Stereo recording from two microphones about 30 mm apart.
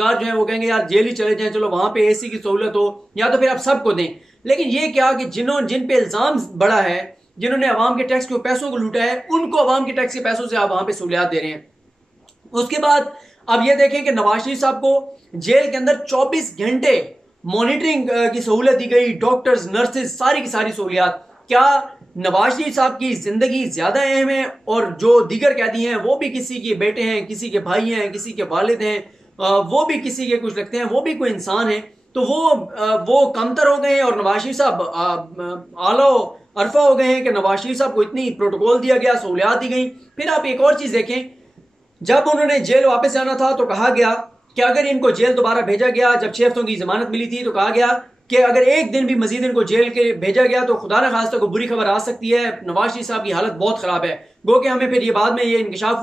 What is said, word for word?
यार जो है वो कहेंगे यार जेल ही चले जाएं, चलो वहां पे एसी की सहूलत हो या तो फिर आप सबको दें। लेकिन ये क्या कि जिन्होंने जिन पे इल्जाम बड़ा है, जिन्होंने अवाम के टैक्स के पैसों को लूटा है, उनको अवाम के टैक्स के पैसों से आप वहां पे सहूलियात दे रहे हैं। उसके बाद अब ये देखें कि नवाज शरीफ साहब को जेल के अंदर चौबीस घंटे मॉनिटरिंग की सहूलत दी गई, डॉक्टर्स नर्सेज सारी की सारी सहूलियात। क्या नवाज शरीफ साहब की जिंदगी ज्यादा अहम है और जो दीगर कैदी हैं वो भी किसी के बेटे हैं, किसी के भाई हैं, किसी के वालिद हैं, वो भी किसी के कुछ लगते हैं, वो भी कोई इंसान है, तो वो वो कमतर हो गए हैं और नवाज शरीफ साहब आला अरफा हो गए हैं कि नवाज शरीफ साहब को इतनी प्रोटोकॉल दिया गया, सहूलियात दी गई। फिर आप एक और चीज देखें, जब उन्होंने जेल वापस जाना था तो कहा गया कि अगर इनको जेल दोबारा भेजा गया, जब छह हफ्तों की जमानत मिली थी तो कहा गया कि अगर एक दिन भी मजीद इनको जेल के भेजा गया तो खुदा न खास्ता को बुरी खबर आ सकती है, नवाज शरीफ साहब की हालत बहुत खराब है। गो कि हमें फिर ये बाद में ये इंकशाफ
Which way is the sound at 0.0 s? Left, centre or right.
Centre.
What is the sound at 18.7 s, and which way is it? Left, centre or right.
A man's voice, centre.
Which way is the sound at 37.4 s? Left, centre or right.
Centre.